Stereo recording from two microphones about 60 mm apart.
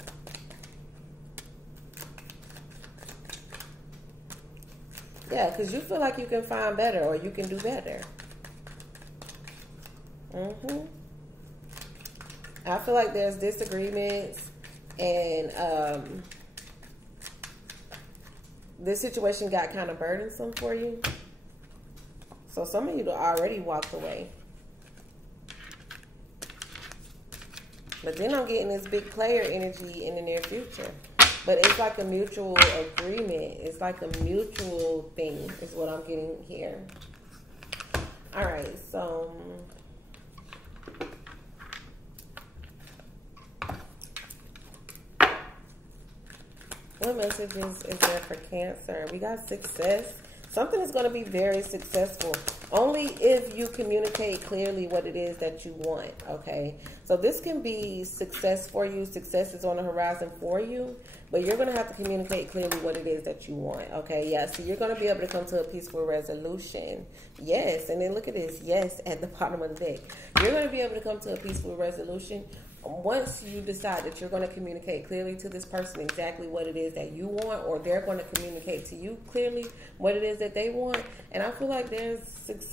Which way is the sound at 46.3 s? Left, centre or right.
Right.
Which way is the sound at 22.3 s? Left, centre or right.
Right.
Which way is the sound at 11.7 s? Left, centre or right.
Right.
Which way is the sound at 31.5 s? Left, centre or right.
Right.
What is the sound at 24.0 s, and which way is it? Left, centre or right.
Speech, right.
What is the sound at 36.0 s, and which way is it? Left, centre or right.
Speech, right.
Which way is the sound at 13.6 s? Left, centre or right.
Right.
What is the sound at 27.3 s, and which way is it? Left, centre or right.
Typewriter, centre.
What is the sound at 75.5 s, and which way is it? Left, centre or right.
A woman's voice, right.